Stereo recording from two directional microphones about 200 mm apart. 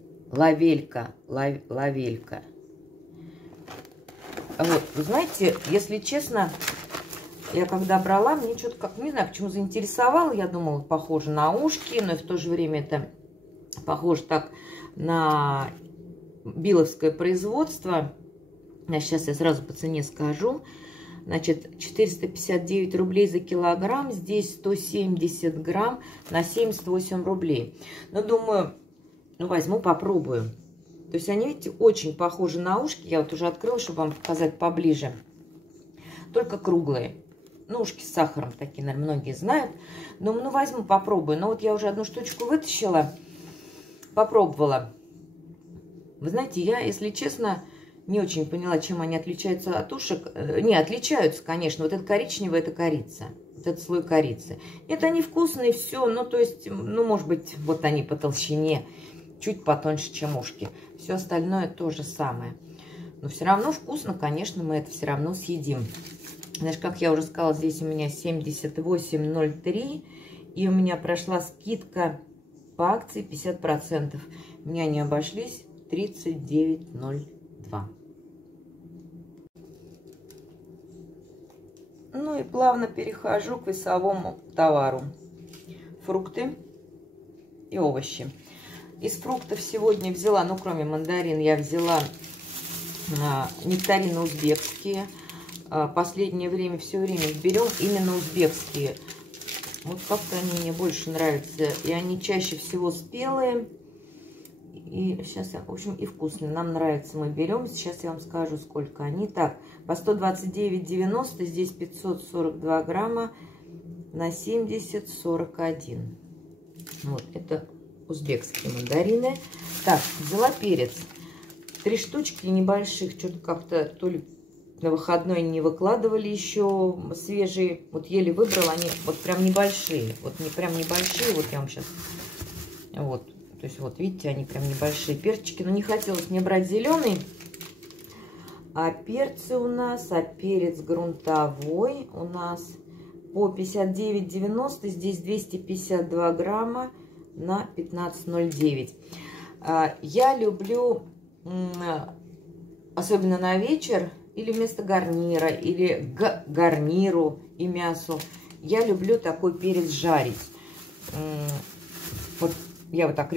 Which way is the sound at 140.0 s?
15° right (ahead or behind).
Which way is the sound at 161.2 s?
5° right (ahead or behind).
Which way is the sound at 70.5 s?
5° right (ahead or behind).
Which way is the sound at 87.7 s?
5° right (ahead or behind).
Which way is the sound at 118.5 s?
30° right (ahead or behind).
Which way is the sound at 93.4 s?
5° right (ahead or behind).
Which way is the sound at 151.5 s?
Centre (ahead or behind).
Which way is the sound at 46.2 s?
5° right (ahead or behind).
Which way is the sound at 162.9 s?
5° right (ahead or behind).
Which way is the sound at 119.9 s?
5° right (ahead or behind).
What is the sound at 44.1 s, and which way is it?
A woman's voice, centre (ahead or behind).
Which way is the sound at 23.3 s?
5° right (ahead or behind).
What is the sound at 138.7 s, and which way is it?
Speech, 15° right (ahead or behind).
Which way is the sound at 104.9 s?
10° right (ahead or behind).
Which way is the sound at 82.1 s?
5° right (ahead or behind).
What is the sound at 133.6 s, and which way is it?
Speech, 5° right (ahead or behind).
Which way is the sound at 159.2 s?
10° right (ahead or behind).